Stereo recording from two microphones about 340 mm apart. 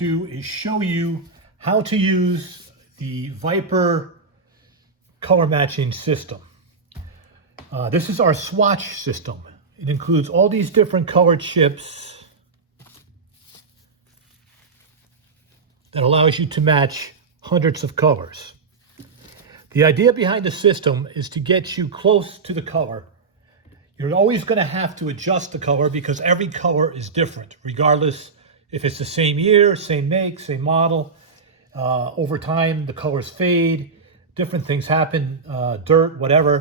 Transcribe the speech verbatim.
do is show you how to use the Viper color matching system. Uh, this is our swatch system. It includes all these different colored chips that allows you to match hundreds of colors. The idea behind the system is to get you close to the color. You're always going to have to adjust the color because every color is different, regardless if it's the same year, same make, same model. Uh, over time, the colors fade, different things happen, uh, dirt, whatever.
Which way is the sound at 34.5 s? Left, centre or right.
Centre.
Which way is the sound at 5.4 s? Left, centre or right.
Centre.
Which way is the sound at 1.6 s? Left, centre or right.
Centre.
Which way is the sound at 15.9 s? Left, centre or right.
Centre.